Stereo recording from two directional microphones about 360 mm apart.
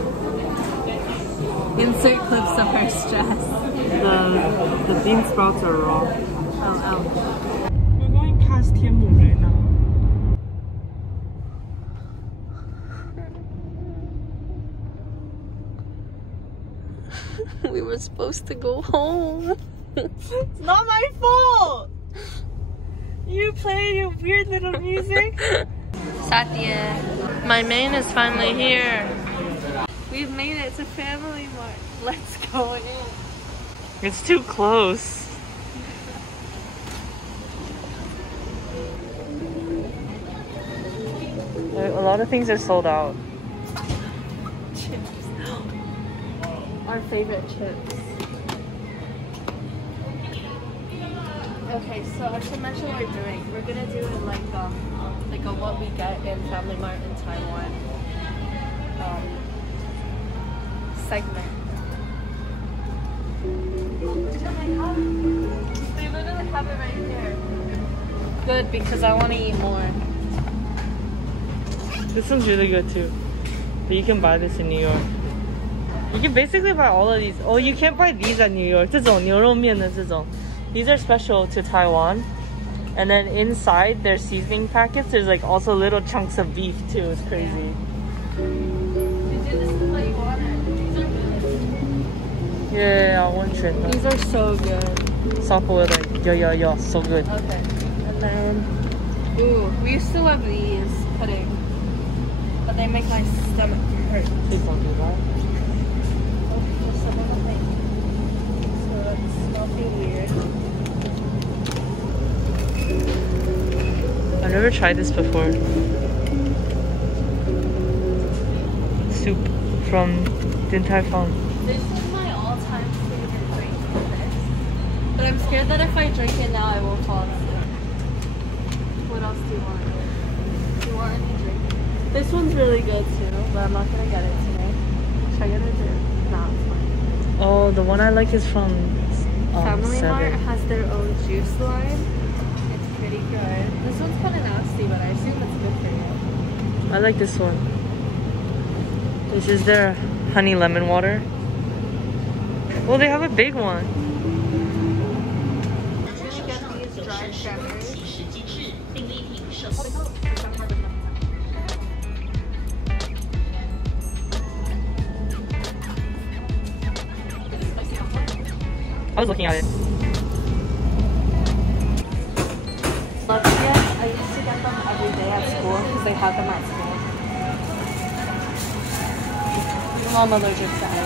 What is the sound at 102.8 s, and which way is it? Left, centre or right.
Speech, right.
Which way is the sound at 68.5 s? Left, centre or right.
Centre.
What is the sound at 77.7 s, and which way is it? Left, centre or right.
A woman's voice, centre.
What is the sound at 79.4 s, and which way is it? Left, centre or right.
A woman's voice, centre.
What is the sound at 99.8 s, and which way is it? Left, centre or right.
Speech, right.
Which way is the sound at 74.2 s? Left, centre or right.
Right.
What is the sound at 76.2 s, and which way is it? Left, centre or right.
A woman's voice, centre.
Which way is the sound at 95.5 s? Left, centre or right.
Centre.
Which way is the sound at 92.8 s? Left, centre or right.
Centre.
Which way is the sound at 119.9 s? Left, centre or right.
Centre.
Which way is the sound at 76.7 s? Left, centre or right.
Right.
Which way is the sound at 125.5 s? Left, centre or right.
Centre.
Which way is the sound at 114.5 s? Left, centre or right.
Centre.